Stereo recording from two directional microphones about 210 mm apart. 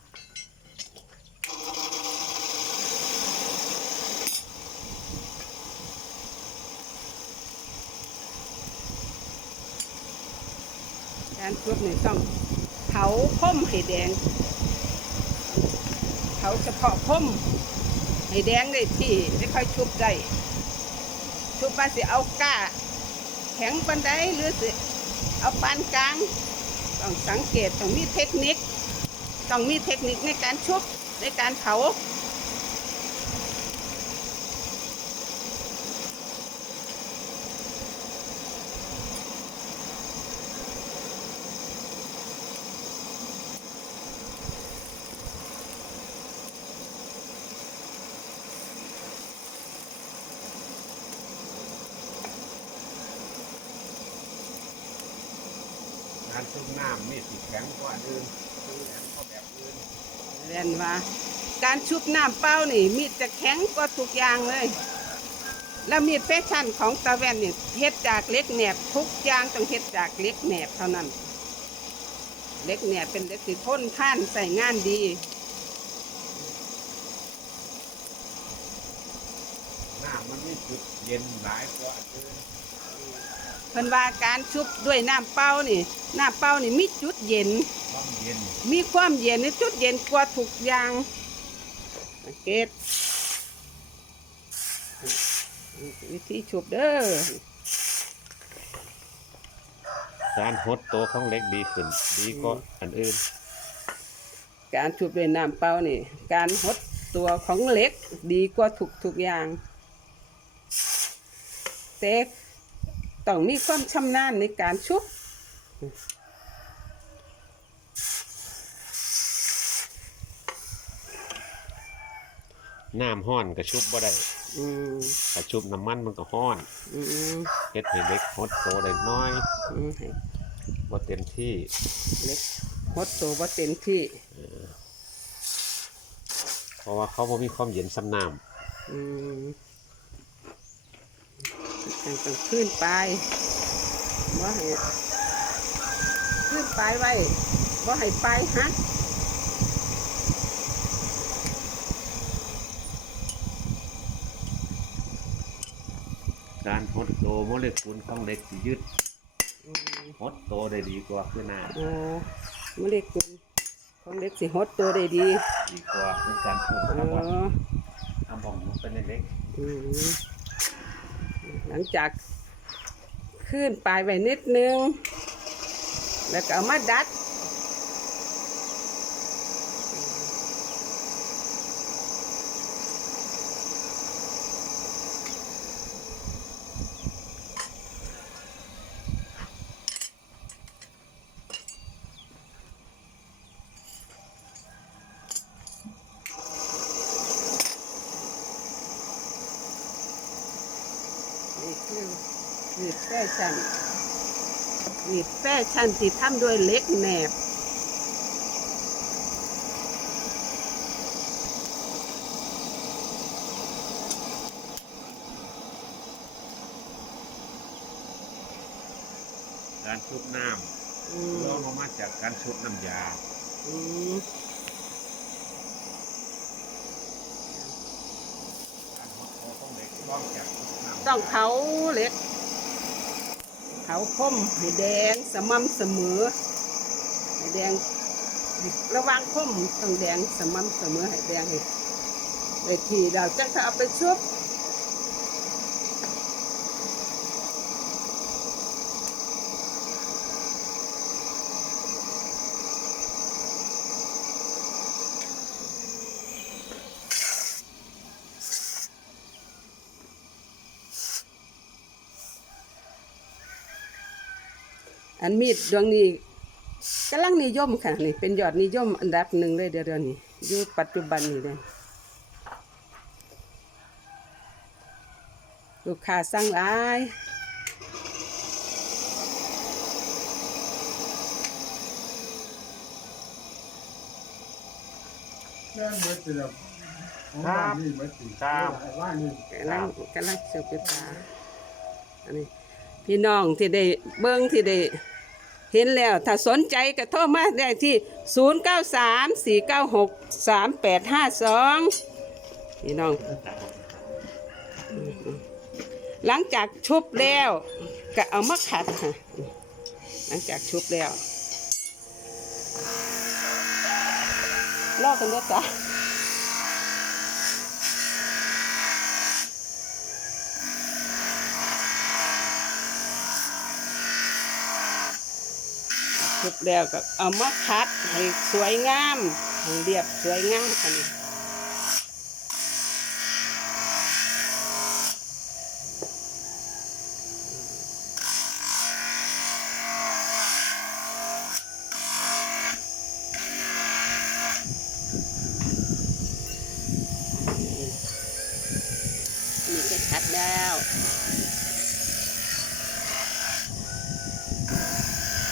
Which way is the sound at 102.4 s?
25° left (ahead or behind).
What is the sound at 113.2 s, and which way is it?
Mechanisms, 15° right (ahead or behind).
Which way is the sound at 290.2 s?
10° right (ahead or behind).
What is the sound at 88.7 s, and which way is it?
Speech, 5° right (ahead or behind).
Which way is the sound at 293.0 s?
10° right (ahead or behind).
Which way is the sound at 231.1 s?
10° right (ahead or behind).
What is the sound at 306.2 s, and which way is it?
Speech, 5° right (ahead or behind).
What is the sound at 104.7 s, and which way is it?
Mechanisms, 10° right (ahead or behind).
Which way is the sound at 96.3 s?
10° right (ahead or behind).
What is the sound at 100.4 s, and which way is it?
Speech, 25° left (ahead or behind).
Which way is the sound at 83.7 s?
5° right (ahead or behind).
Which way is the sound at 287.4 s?
5° left (ahead or behind).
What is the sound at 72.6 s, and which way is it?
Speech, 5° right (ahead or behind).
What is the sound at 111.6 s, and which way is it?
Sizzle, 15° right (ahead or behind).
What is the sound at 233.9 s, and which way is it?
Speech, 10° right (ahead or behind).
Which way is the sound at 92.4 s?
5° right (ahead or behind).